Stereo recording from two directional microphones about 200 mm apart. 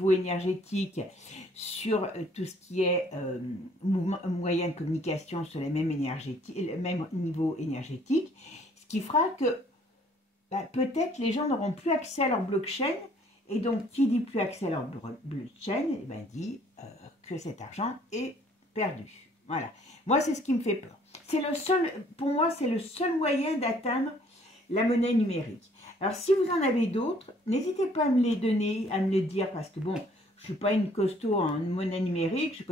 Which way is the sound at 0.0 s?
35° left (ahead or behind).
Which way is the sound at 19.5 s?
35° left (ahead or behind).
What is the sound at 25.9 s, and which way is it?
A woman's voice, 30° left (ahead or behind).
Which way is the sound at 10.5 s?
35° left (ahead or behind).